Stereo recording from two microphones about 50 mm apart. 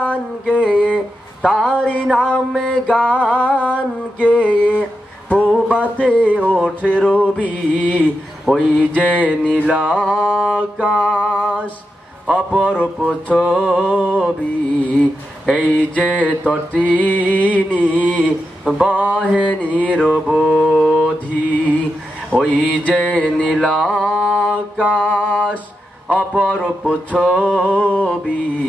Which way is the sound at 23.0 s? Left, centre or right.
Left.